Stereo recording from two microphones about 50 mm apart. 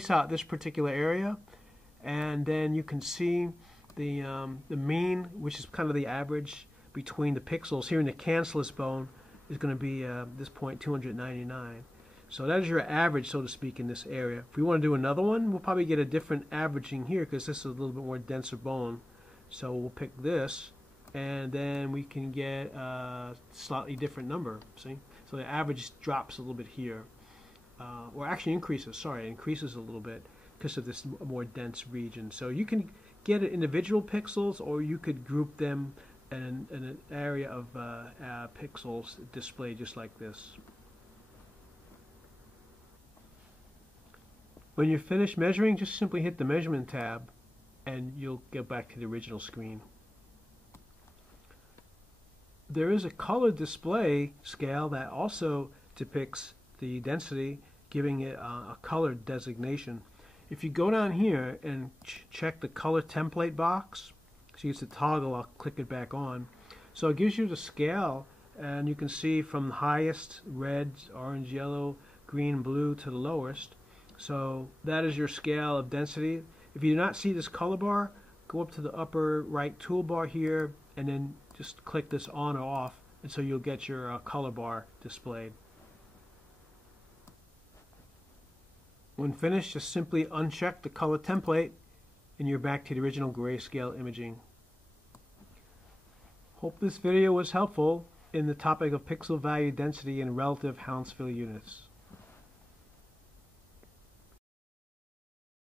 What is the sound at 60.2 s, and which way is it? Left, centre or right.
Speech, centre.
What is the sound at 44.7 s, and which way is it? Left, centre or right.
Speech, centre.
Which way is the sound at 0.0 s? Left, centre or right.
Centre.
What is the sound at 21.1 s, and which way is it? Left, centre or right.
Speech, centre.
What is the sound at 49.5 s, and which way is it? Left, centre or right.
Speech, centre.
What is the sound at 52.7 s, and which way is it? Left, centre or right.
Speech, centre.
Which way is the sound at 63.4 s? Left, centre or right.
Centre.